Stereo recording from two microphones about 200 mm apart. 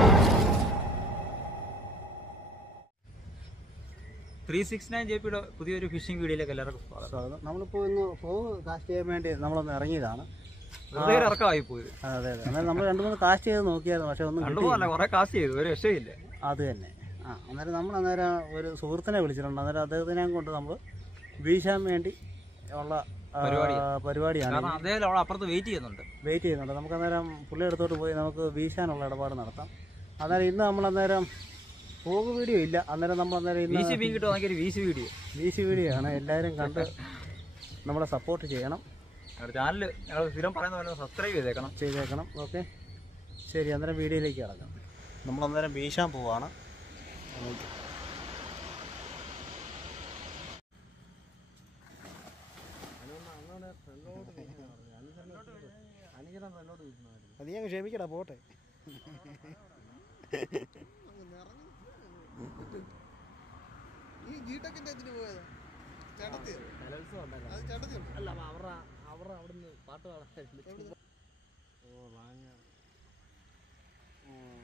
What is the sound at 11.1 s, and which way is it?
A man's voice, 5° left (ahead or behind).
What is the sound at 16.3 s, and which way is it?
Speech, 10° right (ahead or behind).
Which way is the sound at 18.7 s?
10° right (ahead or behind).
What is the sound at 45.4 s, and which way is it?
Speech, centre (ahead or behind).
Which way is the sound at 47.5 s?
25° right (ahead or behind).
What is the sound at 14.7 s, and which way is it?
Speech, 5° left (ahead or behind).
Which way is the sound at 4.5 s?
Centre (ahead or behind).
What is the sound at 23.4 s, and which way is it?
Speech, centre (ahead or behind).